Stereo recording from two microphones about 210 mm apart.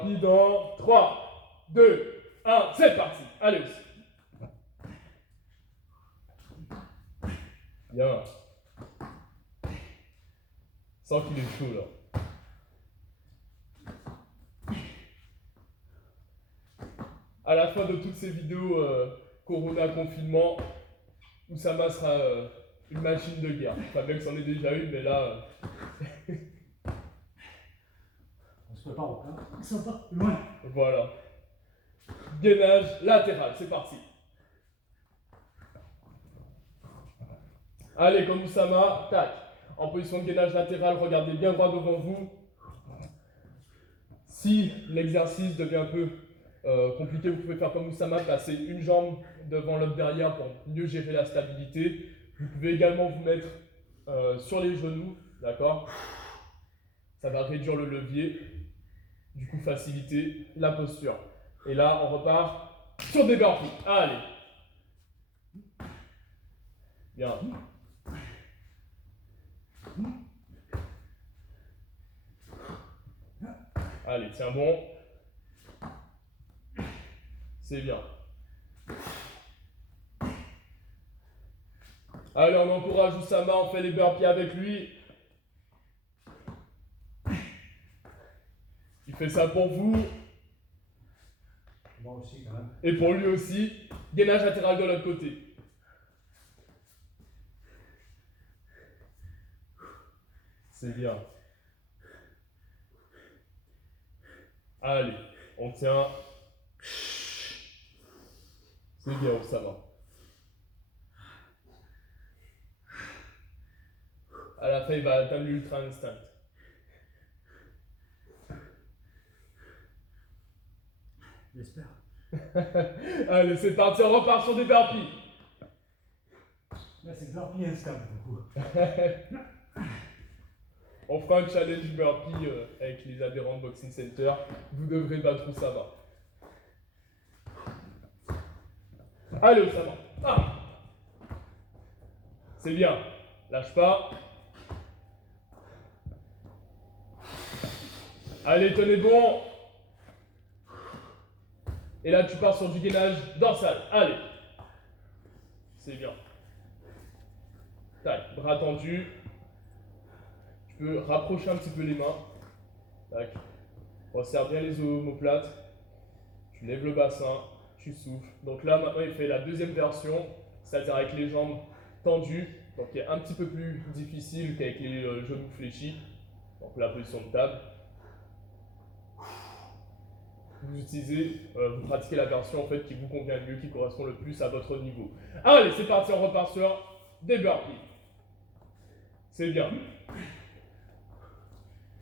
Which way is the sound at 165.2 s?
50° left (ahead or behind).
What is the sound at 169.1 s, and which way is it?
A man's voice, 45° left (ahead or behind).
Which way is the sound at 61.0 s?
50° left (ahead or behind).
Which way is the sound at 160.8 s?
45° left (ahead or behind).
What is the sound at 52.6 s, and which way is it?
Speech, 45° left (ahead or behind).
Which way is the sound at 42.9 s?
45° left (ahead or behind).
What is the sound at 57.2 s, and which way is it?
Speech, 45° left (ahead or behind).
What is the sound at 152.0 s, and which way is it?
A man's voice, 45° left (ahead or behind).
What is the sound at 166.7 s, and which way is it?
A man's voice, 45° left (ahead or behind).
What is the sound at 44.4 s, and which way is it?
Speech, 45° left (ahead or behind).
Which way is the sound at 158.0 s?
45° left (ahead or behind).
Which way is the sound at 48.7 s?
45° left (ahead or behind).